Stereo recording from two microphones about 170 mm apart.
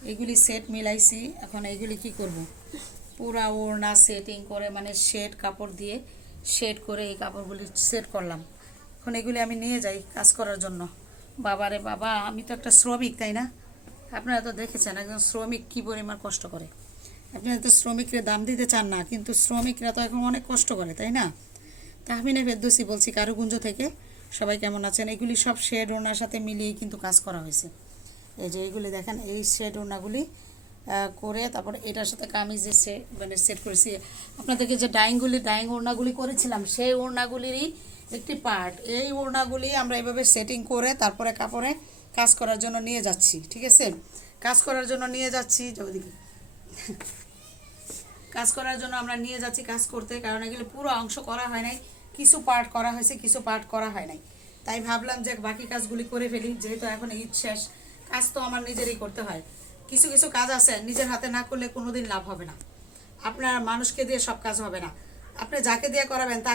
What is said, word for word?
এগুলি সেট মিলাইছি। এখন এইগুলি কি করব, পুরা ওড়না সেটিং করে মানে শেড কাপড় দিয়ে শেড করে এই কাপড়গুলি সেট করলাম। এখন এগুলি আমি নিয়ে যাই কাজ করার জন্য। বাবারে বাবা, আমি তো একটা শ্রমিক, তাই না? আপনারা তো দেখেছেন একজন শ্রমিক কী পরিমাণ কষ্ট করে। আপনারা তো শ্রমিকরা দাম দিতে চান না, কিন্তু শ্রমিকরা তো এখন অনেক কষ্ট করে, তাই না? তাহমিনা ফেরদৌসী বলছি কারুকুঞ্জ থেকে। সবাই কেমন আছেন? এগুলি সব শেড ওড়নার সাথে মিলিয়ে কিন্তু কাজ করা হয়েছে। এই যে এইগুলি দেখেন, এই শেড ওড়নাগুলি করে তারপর এটার সাথে কামিজে সে মানে সেট করেছি। আপনাদেরকে যে ডাইংগুলি ডাইং ওড়নাগুলি করেছিলাম সেই ওড়নাগুলিরই একটি পার্ট। এই ওড়নাগুলি আমরা এইভাবে সেটিং করে তারপরে কাপড়ে কাজ করার জন্য নিয়ে যাচ্ছি। ঠিক আছে, কাজ করার জন্য নিয়ে যাচ্ছি ওদিকে কাজ করার জন্য আমরা নিয়ে যাচ্ছি কাজ করতে, কারণ এগুলো পুরো অংশ করা হয় নাই, কিছু পার্ট করা হয়েছে, কিছু পার্ট করা হয় নাই। তাই ভাবলাম যে বাকি কাজগুলি করে ফেলি, যেহেতু এখন ঈদ শেষ, কাজ তো আমার নিজেরই করতে হয়। কিছু কিছু কাজ আছে নিজের হাতে না করলে কোনোদিন লাভ হবে না। আপনার মানুষকে দিয়ে সব কাজ হবে না, আপনি যাকে দিয়ে করাবেন তা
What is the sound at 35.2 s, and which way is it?
A woman's voice, 10° right (ahead or behind).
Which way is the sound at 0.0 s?
40° right (ahead or behind).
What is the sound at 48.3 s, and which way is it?
A woman's voice, 5° right (ahead or behind).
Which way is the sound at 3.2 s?
65° right (ahead or behind).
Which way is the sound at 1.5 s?
55° right (ahead or behind).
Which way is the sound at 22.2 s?
45° right (ahead or behind).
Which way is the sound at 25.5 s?
55° right (ahead or behind).